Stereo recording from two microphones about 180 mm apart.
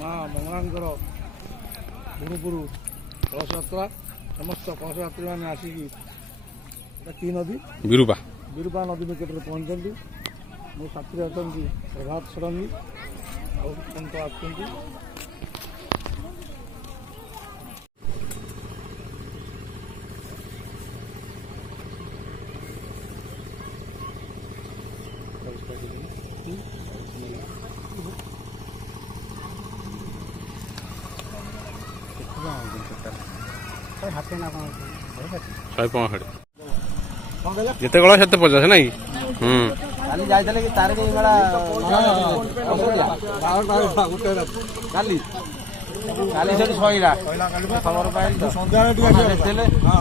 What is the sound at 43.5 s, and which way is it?
Speech, 35° left (ahead or behind).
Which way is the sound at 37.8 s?
10° left (ahead or behind).